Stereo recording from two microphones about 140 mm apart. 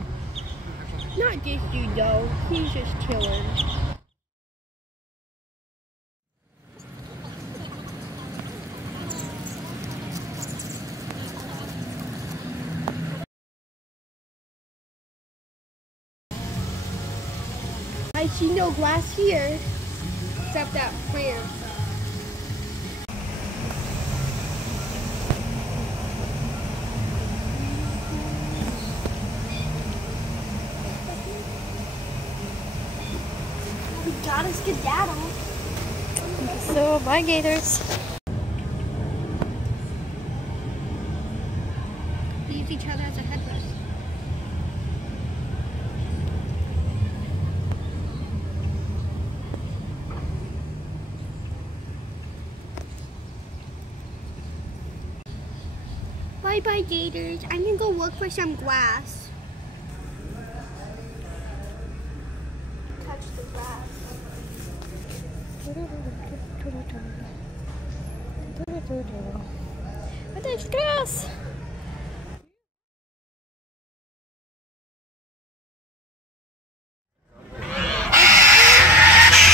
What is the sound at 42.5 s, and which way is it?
Speech, 65° right (ahead or behind).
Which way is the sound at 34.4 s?
10° left (ahead or behind).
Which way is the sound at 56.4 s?
75° right (ahead or behind).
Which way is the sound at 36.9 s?
10° left (ahead or behind).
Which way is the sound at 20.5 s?
70° right (ahead or behind).